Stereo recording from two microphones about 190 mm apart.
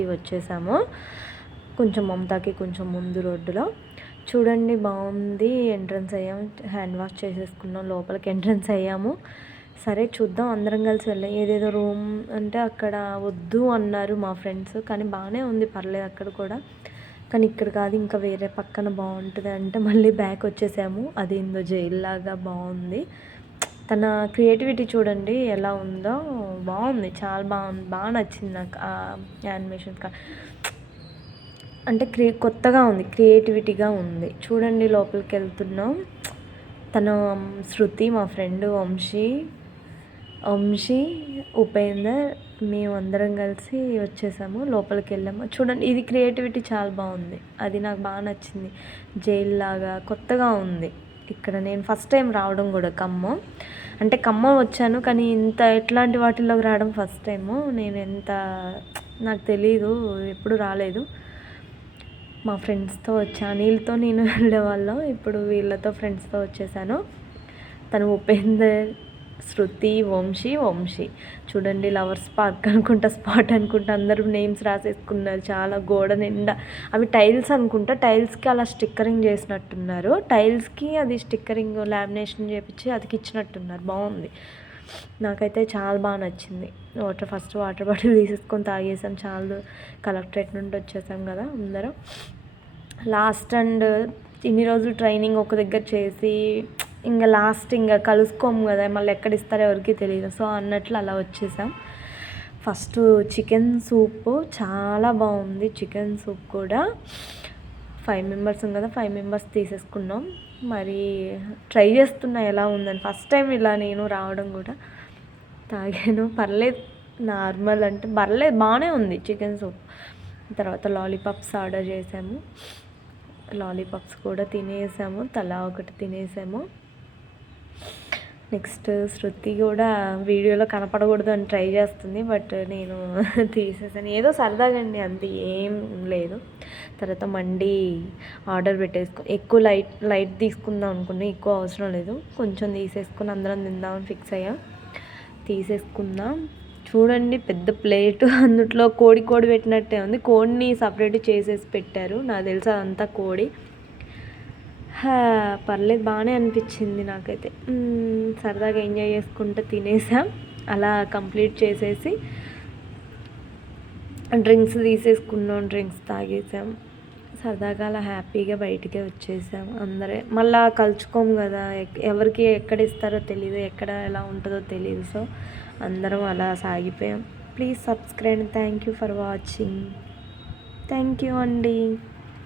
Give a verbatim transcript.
వచ్చేసాము కొంచెం మమతాకి కొంచెం ముందు రోడ్డులో. చూడండి బాగుంది. ఎంట్రన్స్ అయ్యాము, హ్యాండ్ వాష్ చేసేసుకున్నాం, లోపలికి ఎంట్రన్స్ అయ్యాము. సరే చూద్దాం అందరం కలిసి వెళ్ళాం. ఏదేదో రూమ్ అంటే అక్కడ వద్దు అన్నారు మా ఫ్రెండ్స్, కానీ బాగానే ఉంది, పర్లేదు అక్కడ కూడా. కానీ ఇక్కడ కాదు, ఇంకా వేరే పక్కన బాగుంటుంది అంటే మళ్ళీ బ్యాక్ వచ్చేసాము. అదేందో జైల్లాగా బాగుంది. తన క్రియేటివిటీ చూడండి ఎలా ఉందో, బాగుంది, చాలా బాగుంది, బాగా నచ్చింది నాకు ఆ యానిమేషన్. అంటే క్రి కొత్తగా ఉంది, క్రియేటివిటీగా ఉంది. చూడండి లోపలికి వెళ్తున్నాం. తను శృతి, మా ఫ్రెండ్ వంశీ వంశీ ఉపేందర్, మేమందరం కలిసి వచ్చేసాము, లోపలికి వెళ్ళాము. చూడండి ఇది క్రియేటివిటీ చాలా బాగుంది, అది నాకు బాగా నచ్చింది. జైల్ లాగా కొత్తగా ఉంది. ఇక్కడ నేను ఫస్ట్ టైం రావడం కూడా ఖమ్మం. అంటే ఖమ్మం వచ్చాను కానీ ఇంత ఎట్లాంటి వాటిల్లోకి రావడం ఫస్ట్ టైము. నేను ఎంత నాకు తెలీదు, ఎప్పుడు రాలేదు. మా ఫ్రెండ్స్తో వచ్చా, నీళ్ళతో నేను వెళ్ళేవాళ్ళం, ఇప్పుడు వీళ్ళతో ఫ్రెండ్స్తో వచ్చేసాను. తను ఉపేందర్, శృతి, వంశీ వంశీ చూడండి లవర్స్ పార్క్ అనుకుంటా, స్పాట్ అనుకుంటా, అందరూ నేమ్స్ రాసేసుకున్నారు. చాలా గోడ నిండా అవి టైల్స్ అనుకుంటా, టైల్స్కి అలా స్టిక్కరింగ్ చేసినట్టున్నారు. టైల్స్కి అది స్టిక్కరింగ్ లామినేషన్ చేపించి అదికి ఇచ్చినట్టున్నారు. బాగుంది, నాకైతే చాలా బాగా నచ్చింది. వాటర్ ఫస్ట్ వాటర్ బాటిల్ తీసేసుకొని తాగేసాం. చాలా కలెక్టరేట్ నుండి వచ్చేసాం కదా అందరం. లాస్ట్ అండ్ ఇన్ని రోజులు ట్రైనింగ్ ఒక దగ్గర చేసి ఇంకా లాస్ట్ ఇంకా కలుసుకోము కదా, మళ్ళీ ఎక్కడ ఇస్తారో ఎవరికి తెలియదు. సో అన్నట్లు అలా వచ్చేసాం. ఫస్ట్ చికెన్ సూప్ చాలా బాగుంది. చికెన్ సూప్ కూడా ఫైవ్ మెంబర్స్ కదా, ఫైవ్ మెంబర్స్ తీసేసుకున్నాం. మరి ట్రై చేస్తున్నా ఎలా ఉందని. ఫస్ట్ టైం ఇలా నేను రావడం కూడా. తాగాను, పర్లేదు, నార్మల్ అంటే పర్లేదు, బాగానే ఉంది చికెన్ సూప్. తర్వాత లాలీపాప్స్ ఆర్డర్ చేసాము. లాలీపాప్స్ కూడా తినేసాము, తలా ఒకటి తినేసాము. నెక్స్ట్ శృతి కూడా వీడియోలో కనపడకూడదు అని ట్రై చేస్తుంది, బట్ నేను తీసేసాను. ఏదో సరదాగా అండి, అంత ఏం లేదు. తర్వాత మండి ఆర్డర్ పెట్టేసుకో, ఎక్కువ లైట్ లైట్ తీసుకుందాం అనుకున్నా, ఎక్కువ అవసరం లేదు, కొంచెం తీసేసుకుని అందరం తిందామని ఫిక్స్ అయ్యాం. తీసేసుకుందాం. చూడండి పెద్ద ప్లేటు, అందుట్లో కోడి కోడి పెట్టినట్టే ఉంది. కోడిని సపరేట్ చేసేసి పెట్టారు, నాకు తెలుసు అదంతా కోడి. పర్లేదు, బాగానే అనిపించింది నాకైతే. సరదాగా ఎంజాయ్ చేసుకుంటూ తినేసాం. అలా కంప్లీట్ చేసేసి డ్రింక్స్ తీసేసుకున్నాం, డ్రింక్స్ తాగేసాం. సరదాగా అలా హ్యాపీగా బయటికే వచ్చేసాం. అందరే మళ్ళీ కలుసుకోము కదా, ఎవరికి ఎక్కడ ఇస్తారో తెలీదు, ఎక్కడ ఎలా ఉంటుందో తెలీదు. సో అందరం అలా సాగిపోయాం. Please subscribe. Thank you for watching. Thank you అండి.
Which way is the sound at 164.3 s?
5° right (ahead or behind).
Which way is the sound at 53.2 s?
10° right (ahead or behind).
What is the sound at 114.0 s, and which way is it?
A woman's voice, 5° right (ahead or behind).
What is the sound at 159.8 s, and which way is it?
A woman's voice, 5° right (ahead or behind).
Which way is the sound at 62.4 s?
5° right (ahead or behind).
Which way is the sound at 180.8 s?
15° right (ahead or behind).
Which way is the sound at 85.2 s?
10° right (ahead or behind).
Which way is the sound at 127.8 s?
10° right (ahead or behind).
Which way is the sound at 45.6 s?
10° right (ahead or behind).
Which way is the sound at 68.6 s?
5° right (ahead or behind).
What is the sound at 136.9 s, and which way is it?
Speech, centre (ahead or behind).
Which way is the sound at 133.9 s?
25° right (ahead or behind).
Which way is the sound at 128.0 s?
20° right (ahead or behind).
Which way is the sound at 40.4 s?
10° right (ahead or behind).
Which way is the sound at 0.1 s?
10° right (ahead or behind).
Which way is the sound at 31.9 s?
10° right (ahead or behind).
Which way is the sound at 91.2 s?
5° right (ahead or behind).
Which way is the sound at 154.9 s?
5° right (ahead or behind).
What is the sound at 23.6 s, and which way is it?
A woman's voice, 15° right (ahead or behind).